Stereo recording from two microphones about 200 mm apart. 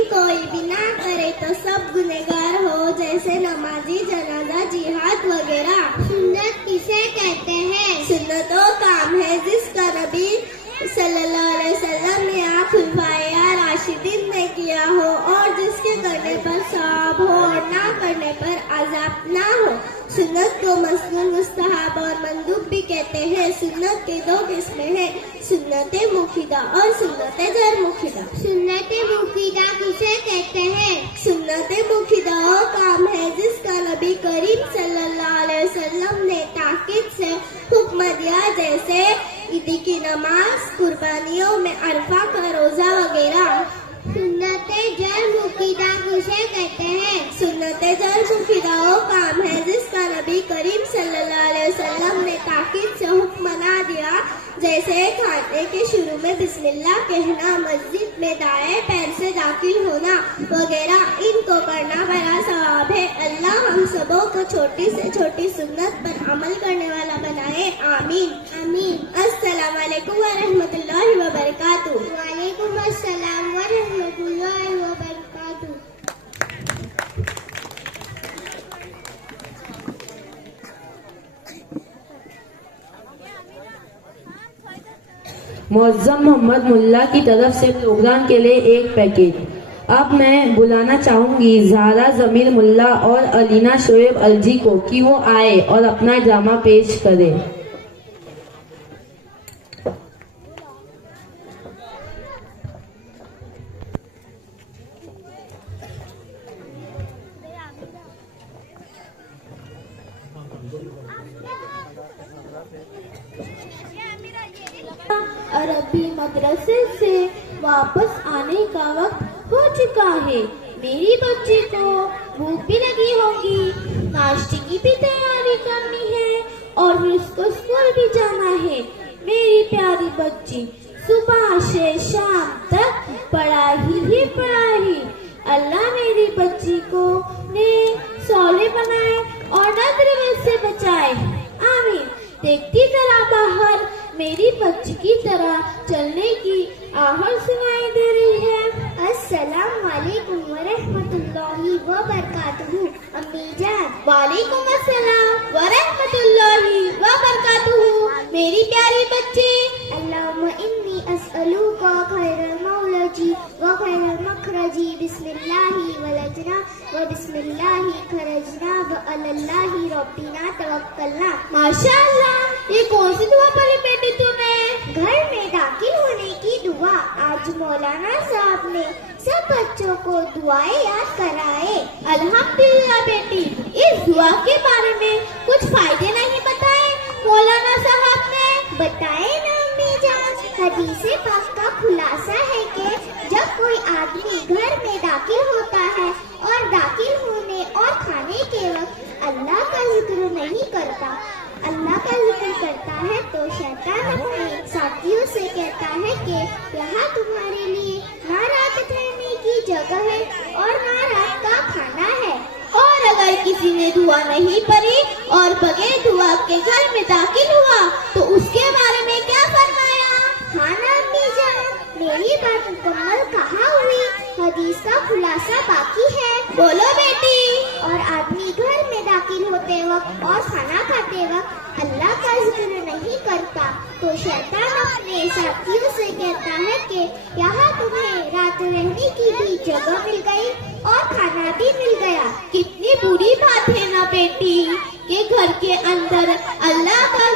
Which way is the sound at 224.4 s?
35° right (ahead or behind).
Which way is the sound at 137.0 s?
40° right (ahead or behind).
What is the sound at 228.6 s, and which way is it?
Children playing, 40° right (ahead or behind).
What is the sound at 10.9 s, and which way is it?
Child singing, 45° right (ahead or behind).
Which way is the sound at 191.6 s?
40° right (ahead or behind).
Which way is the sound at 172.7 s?
35° right (ahead or behind).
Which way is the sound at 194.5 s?
35° right (ahead or behind).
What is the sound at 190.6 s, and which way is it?
Children playing, 40° right (ahead or behind).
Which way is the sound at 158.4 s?
40° right (ahead or behind).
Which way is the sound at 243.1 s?
40° right (ahead or behind).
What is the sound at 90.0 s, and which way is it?
A woman's voice, 45° right (ahead or behind).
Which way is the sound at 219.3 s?
40° right (ahead or behind).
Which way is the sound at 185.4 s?
40° right (ahead or behind).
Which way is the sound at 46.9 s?
45° right (ahead or behind).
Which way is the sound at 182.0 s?
40° right (ahead or behind).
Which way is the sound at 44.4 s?
45° right (ahead or behind).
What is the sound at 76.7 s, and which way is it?
Applause, 60° left (ahead or behind).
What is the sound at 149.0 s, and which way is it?
A woman's voice, 40° right (ahead or behind).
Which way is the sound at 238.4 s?
40° right (ahead or behind).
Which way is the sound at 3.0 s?
40° right (ahead or behind).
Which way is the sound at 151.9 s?
40° right (ahead or behind).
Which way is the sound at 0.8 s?
45° right (ahead or behind).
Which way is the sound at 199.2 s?
35° right (ahead or behind).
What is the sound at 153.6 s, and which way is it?
A woman's voice, 40° right (ahead or behind).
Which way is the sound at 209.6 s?
40° right (ahead or behind).